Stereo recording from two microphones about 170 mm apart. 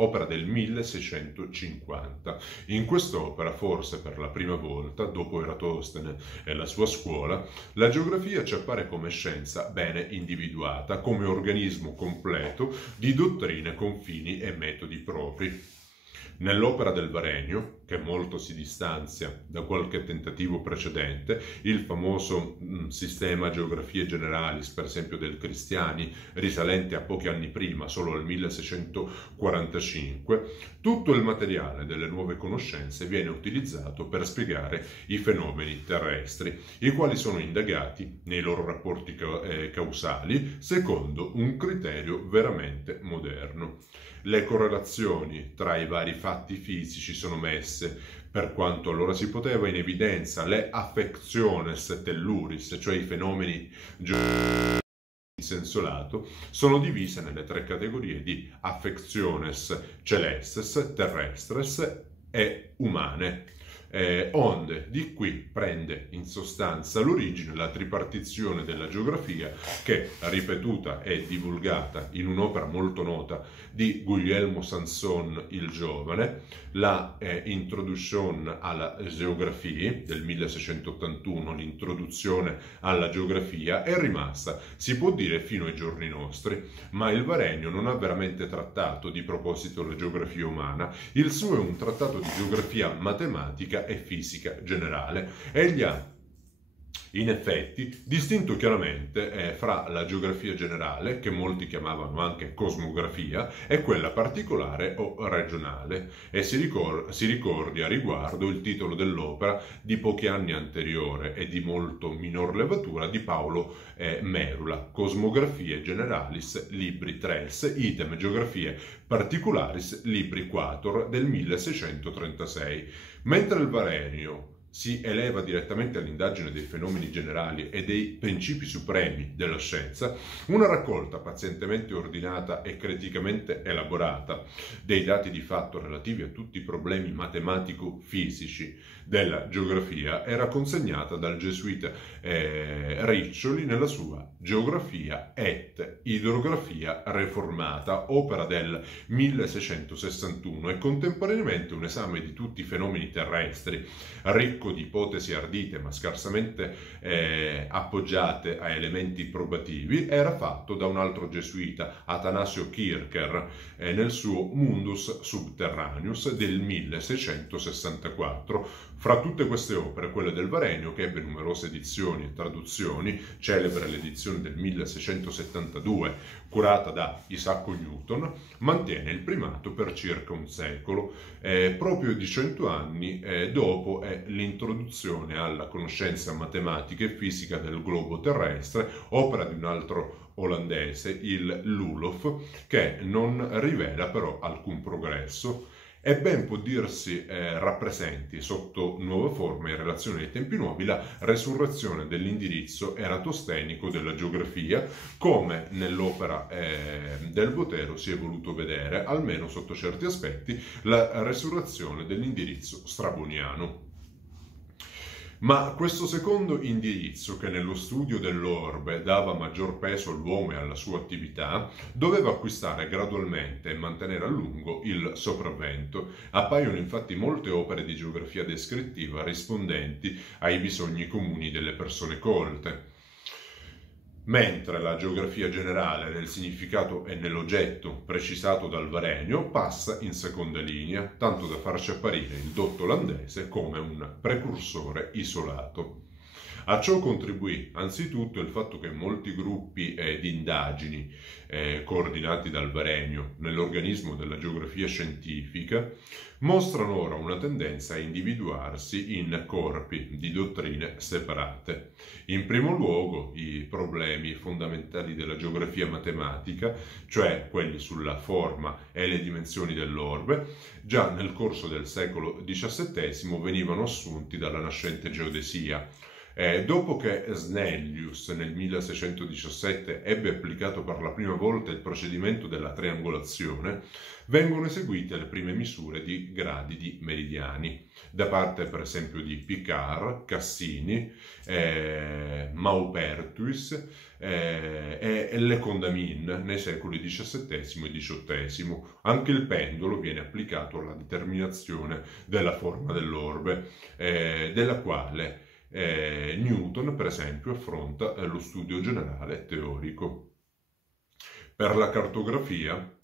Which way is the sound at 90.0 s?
5° right (ahead or behind).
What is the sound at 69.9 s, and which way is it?
Speech, 5° right (ahead or behind).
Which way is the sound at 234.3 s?
5° right (ahead or behind).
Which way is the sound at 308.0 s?
5° right (ahead or behind).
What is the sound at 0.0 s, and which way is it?
Speech, 5° right (ahead or behind).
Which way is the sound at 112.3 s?
5° right (ahead or behind).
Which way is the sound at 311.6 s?
Centre (ahead or behind).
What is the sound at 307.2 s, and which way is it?
Speech, 15° right (ahead or behind).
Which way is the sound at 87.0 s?
5° right (ahead or behind).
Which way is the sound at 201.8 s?
5° right (ahead or behind).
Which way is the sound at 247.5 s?
5° right (ahead or behind).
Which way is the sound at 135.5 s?
5° right (ahead or behind).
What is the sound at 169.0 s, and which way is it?
Speech, 5° right (ahead or behind).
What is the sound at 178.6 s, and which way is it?
Speech, 5° right (ahead or behind).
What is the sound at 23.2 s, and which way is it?
Speech, 5° right (ahead or behind).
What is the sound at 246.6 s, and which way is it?
Speech, 5° right (ahead or behind).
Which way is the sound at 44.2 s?
Centre (ahead or behind).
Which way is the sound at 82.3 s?
5° right (ahead or behind).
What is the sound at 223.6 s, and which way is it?
A man's voice, 5° right (ahead or behind).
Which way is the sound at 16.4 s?
5° right (ahead or behind).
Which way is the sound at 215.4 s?
5° right (ahead or behind).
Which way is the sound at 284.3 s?
Centre (ahead or behind).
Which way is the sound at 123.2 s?
5° right (ahead or behind).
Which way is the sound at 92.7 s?
10° right (ahead or behind).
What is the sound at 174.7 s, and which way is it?
Speech, centre (ahead or behind).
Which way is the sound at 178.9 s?
5° right (ahead or behind).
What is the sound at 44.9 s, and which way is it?
Speech, 5° right (ahead or behind).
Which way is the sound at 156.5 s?
5° right (ahead or behind).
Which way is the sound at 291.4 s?
5° right (ahead or behind).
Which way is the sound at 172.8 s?
15° right (ahead or behind).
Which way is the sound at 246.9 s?
15° right (ahead or behind).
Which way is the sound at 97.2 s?
5° right (ahead or behind).